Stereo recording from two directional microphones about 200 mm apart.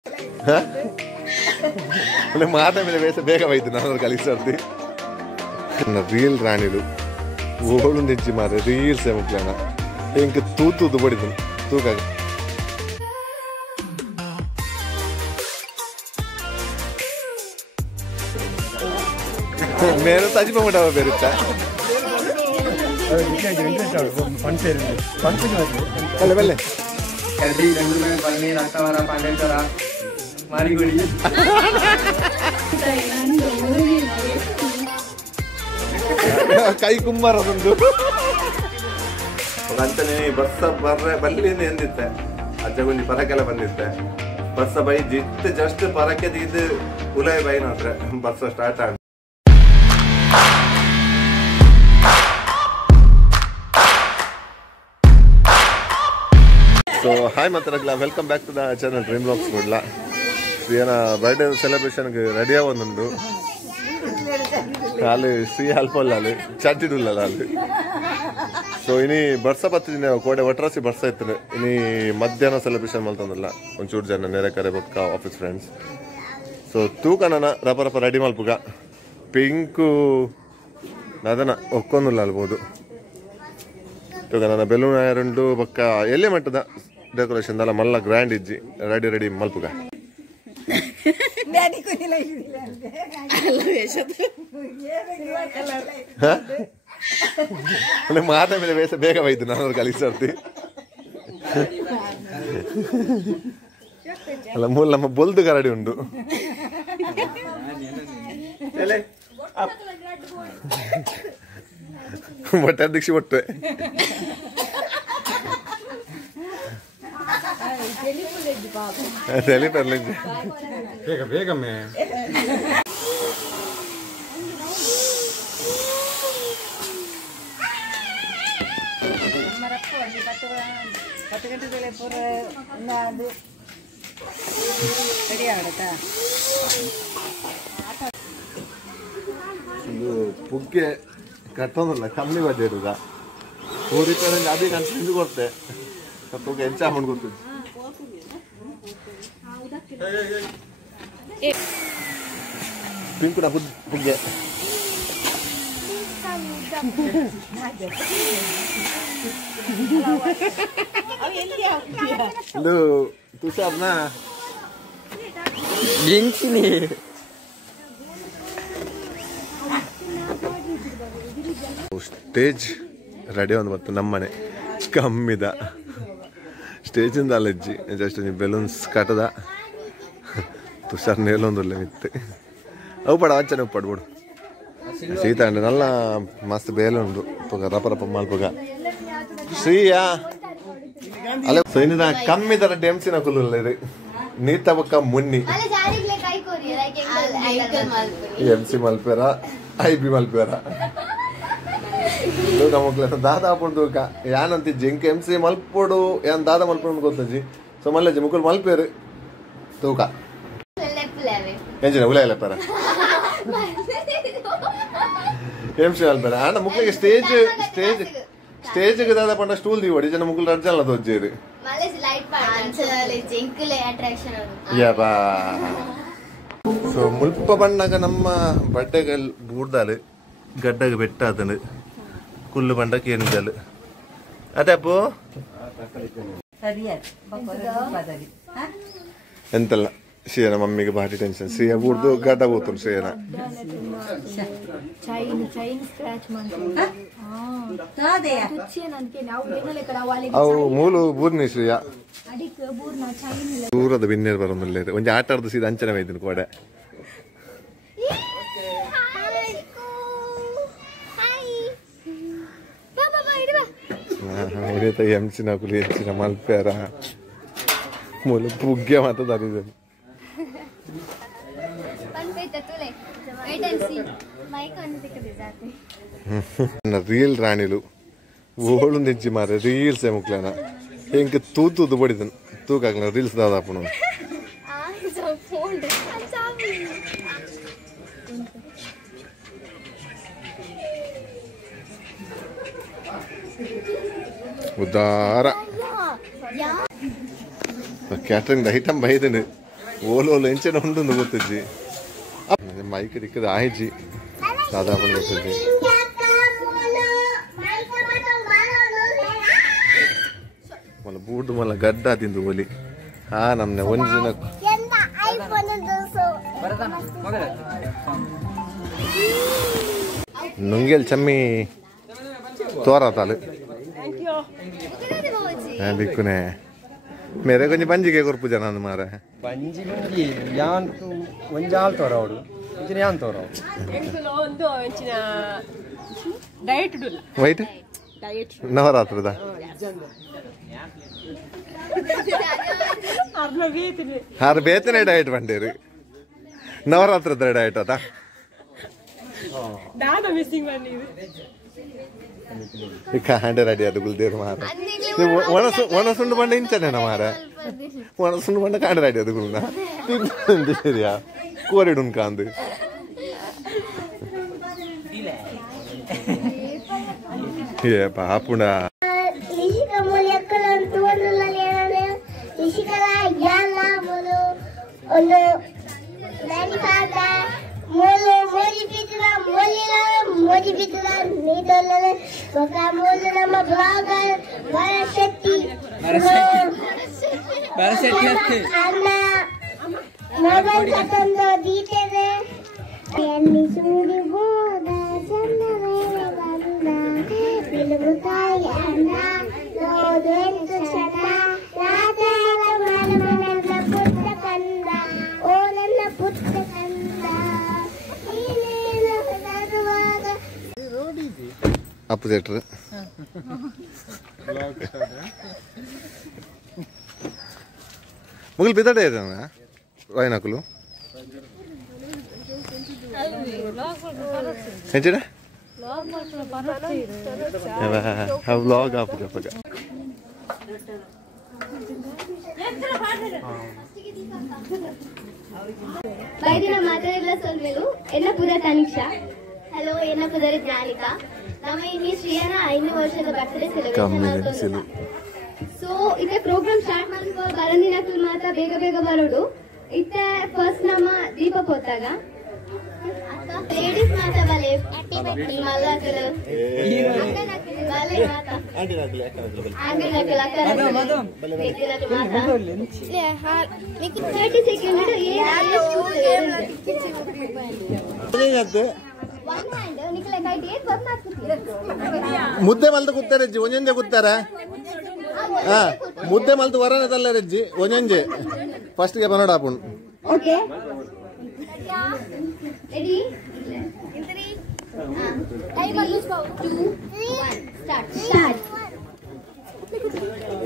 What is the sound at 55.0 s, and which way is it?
Music, centre (ahead or behind).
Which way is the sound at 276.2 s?
Centre (ahead or behind).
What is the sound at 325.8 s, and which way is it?
A man's voice, 5° right (ahead or behind).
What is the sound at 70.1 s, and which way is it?
Speech, centre (ahead or behind).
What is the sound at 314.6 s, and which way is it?
Children playing, 20° right (ahead or behind).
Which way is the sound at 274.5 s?
5° right (ahead or behind).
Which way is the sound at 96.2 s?
Centre (ahead or behind).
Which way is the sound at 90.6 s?
65° right (ahead or behind).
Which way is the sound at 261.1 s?
35° right (ahead or behind).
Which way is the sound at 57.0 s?
Centre (ahead or behind).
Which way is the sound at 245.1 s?
5° right (ahead or behind).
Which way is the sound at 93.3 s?
55° right (ahead or behind).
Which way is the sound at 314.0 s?
20° right (ahead or behind).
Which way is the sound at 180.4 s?
5° right (ahead or behind).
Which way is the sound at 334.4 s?
15° right (ahead or behind).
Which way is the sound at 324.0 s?
10° right (ahead or behind).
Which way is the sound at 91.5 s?
35° left (ahead or behind).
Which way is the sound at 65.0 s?
10° left (ahead or behind).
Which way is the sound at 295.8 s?
15° right (ahead or behind).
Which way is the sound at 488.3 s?
40° left (ahead or behind).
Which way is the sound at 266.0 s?
5° right (ahead or behind).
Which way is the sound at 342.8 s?
15° left (ahead or behind).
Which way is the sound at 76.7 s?
5° right (ahead or behind).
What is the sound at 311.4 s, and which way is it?
A man's voice, centre (ahead or behind).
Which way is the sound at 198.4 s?
Centre (ahead or behind).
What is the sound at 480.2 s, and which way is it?
A man's voice, 35° left (ahead or behind).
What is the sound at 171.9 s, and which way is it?
Speech, 5° left (ahead or behind).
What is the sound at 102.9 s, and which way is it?
Speech, centre (ahead or behind).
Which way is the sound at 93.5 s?
50° right (ahead or behind).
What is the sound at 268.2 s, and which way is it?
A man's voice, 5° left (ahead or behind).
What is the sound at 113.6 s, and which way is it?
Speech, 35° right (ahead or behind).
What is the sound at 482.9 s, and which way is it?
A child's voice, 35° left (ahead or behind).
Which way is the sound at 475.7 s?
25° left (ahead or behind).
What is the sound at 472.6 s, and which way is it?
A man's voice, 25° left (ahead or behind).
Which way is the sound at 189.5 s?
Centre (ahead or behind).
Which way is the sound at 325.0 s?
45° right (ahead or behind).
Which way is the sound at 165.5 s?
30° right (ahead or behind).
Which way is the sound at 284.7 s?
5° right (ahead or behind).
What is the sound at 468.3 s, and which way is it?
Speech, 35° left (ahead or behind).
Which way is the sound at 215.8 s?
Centre (ahead or behind).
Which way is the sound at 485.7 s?
20° right (ahead or behind).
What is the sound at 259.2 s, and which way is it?
Child singing, 50° right (ahead or behind).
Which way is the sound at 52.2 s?
Centre (ahead or behind).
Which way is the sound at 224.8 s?
Centre (ahead or behind).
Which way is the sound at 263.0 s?
50° right (ahead or behind).